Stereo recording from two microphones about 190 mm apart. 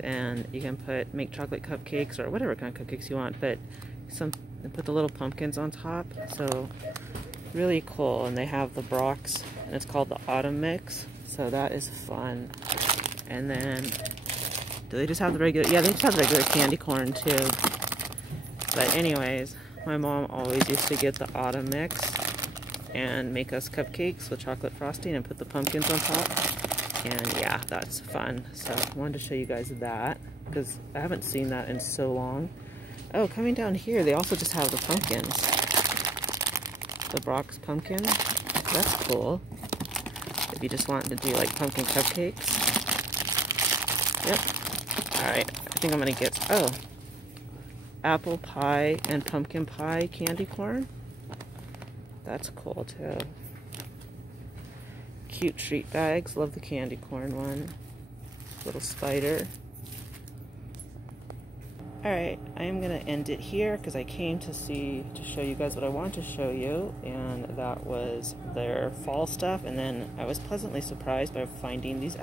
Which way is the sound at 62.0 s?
Centre (ahead or behind).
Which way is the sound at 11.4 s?
15° right (ahead or behind).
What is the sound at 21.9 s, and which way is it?
Shuffling cards, 15° right (ahead or behind).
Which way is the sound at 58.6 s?
Centre (ahead or behind).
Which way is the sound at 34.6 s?
20° right (ahead or behind).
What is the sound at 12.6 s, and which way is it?
Crumpling, 35° right (ahead or behind).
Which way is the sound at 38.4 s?
10° right (ahead or behind).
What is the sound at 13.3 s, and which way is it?
Speech, 10° right (ahead or behind).